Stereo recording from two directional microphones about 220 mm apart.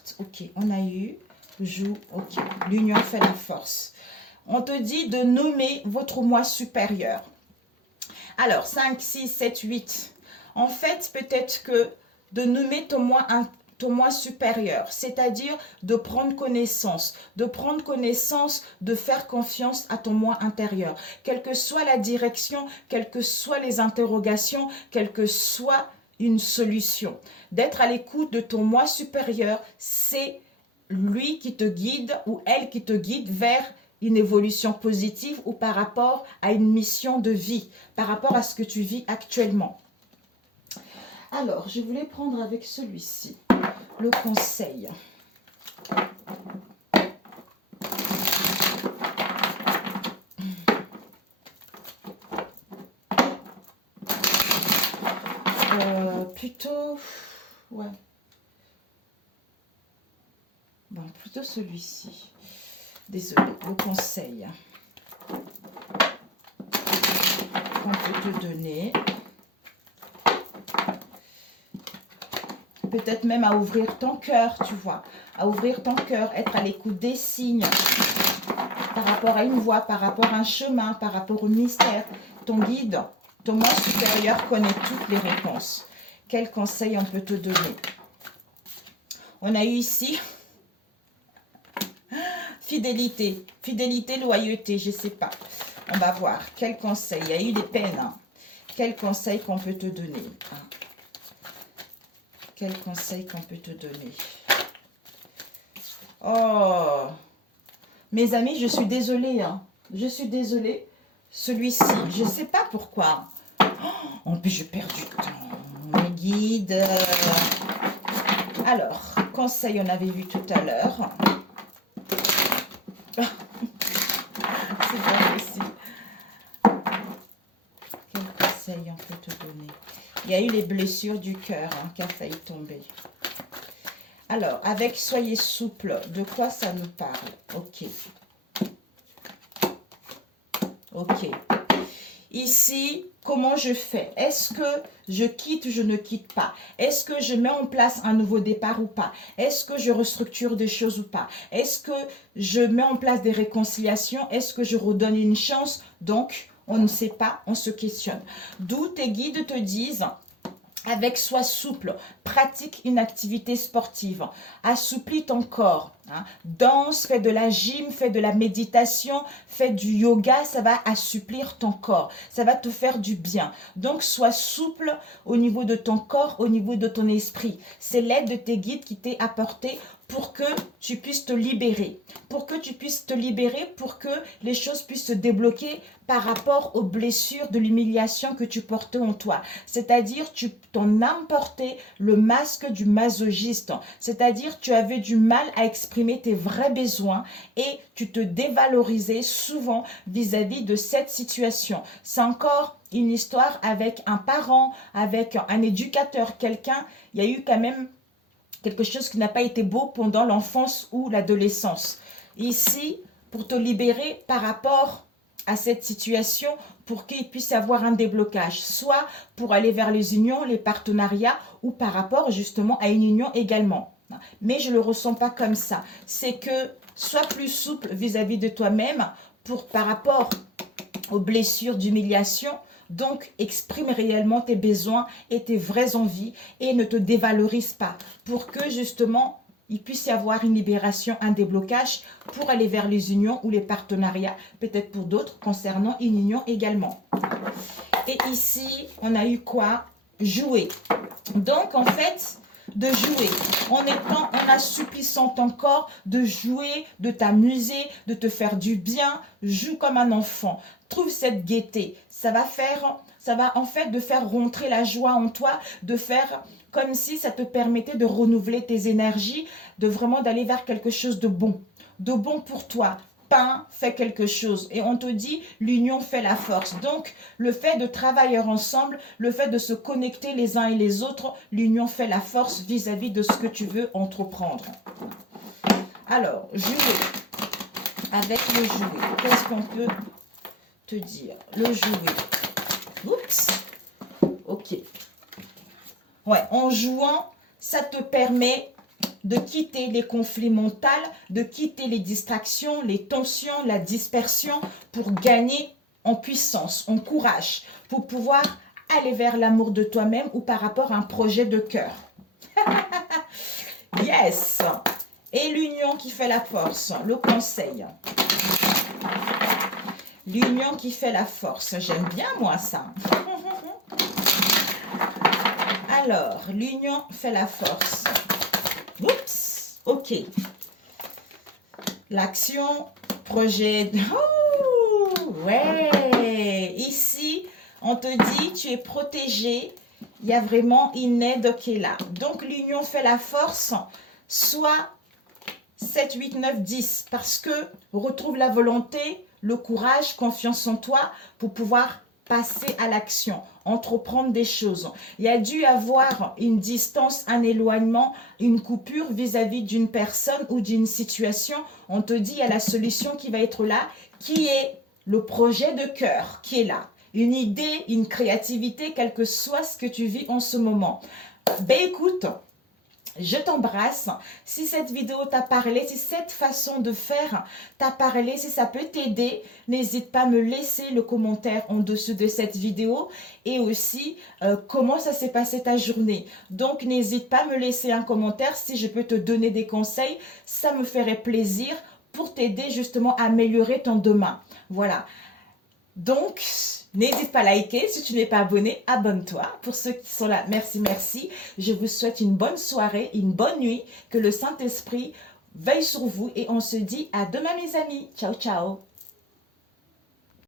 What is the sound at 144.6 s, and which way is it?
Speech, 35° left (ahead or behind).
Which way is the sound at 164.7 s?
35° left (ahead or behind).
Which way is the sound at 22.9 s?
35° left (ahead or behind).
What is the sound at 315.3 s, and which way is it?
Speech, 35° left (ahead or behind).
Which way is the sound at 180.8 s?
35° left (ahead or behind).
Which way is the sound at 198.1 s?
35° left (ahead or behind).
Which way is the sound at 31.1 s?
35° left (ahead or behind).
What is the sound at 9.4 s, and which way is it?
Speech, 35° left (ahead or behind).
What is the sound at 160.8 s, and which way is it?
Speech, 40° left (ahead or behind).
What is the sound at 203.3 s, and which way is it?
Speech, 35° left (ahead or behind).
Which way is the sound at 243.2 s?
35° left (ahead or behind).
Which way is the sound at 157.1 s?
35° left (ahead or behind).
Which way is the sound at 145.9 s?
35° left (ahead or behind).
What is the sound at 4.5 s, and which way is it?
Speech, 40° left (ahead or behind).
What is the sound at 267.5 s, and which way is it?
Speech, 35° left (ahead or behind).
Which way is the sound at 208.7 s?
35° left (ahead or behind).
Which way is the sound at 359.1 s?
35° left (ahead or behind).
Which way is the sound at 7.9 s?
40° left (ahead or behind).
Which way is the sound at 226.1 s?
35° left (ahead or behind).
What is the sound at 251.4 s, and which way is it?
Speech, 35° left (ahead or behind).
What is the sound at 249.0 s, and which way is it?
Speech, 35° left (ahead or behind).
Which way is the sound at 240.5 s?
35° left (ahead or behind).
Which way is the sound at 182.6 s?
35° left (ahead or behind).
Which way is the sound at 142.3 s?
40° left (ahead or behind).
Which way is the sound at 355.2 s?
35° left (ahead or behind).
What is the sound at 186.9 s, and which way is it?
Speech, 35° left (ahead or behind).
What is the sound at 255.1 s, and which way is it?
Speech, 35° left (ahead or behind).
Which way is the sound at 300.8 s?
35° left (ahead or behind).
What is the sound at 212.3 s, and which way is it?
Speech, 35° left (ahead or behind).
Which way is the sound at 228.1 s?
35° left (ahead or behind).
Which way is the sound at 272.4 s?
35° left (ahead or behind).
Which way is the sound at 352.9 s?
35° left (ahead or behind).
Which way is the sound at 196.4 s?
35° left (ahead or behind).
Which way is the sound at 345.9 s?
35° left (ahead or behind).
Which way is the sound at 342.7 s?
35° left (ahead or behind).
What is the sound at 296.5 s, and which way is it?
Speech, 35° left (ahead or behind).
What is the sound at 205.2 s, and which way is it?
Speech, 35° left (ahead or behind).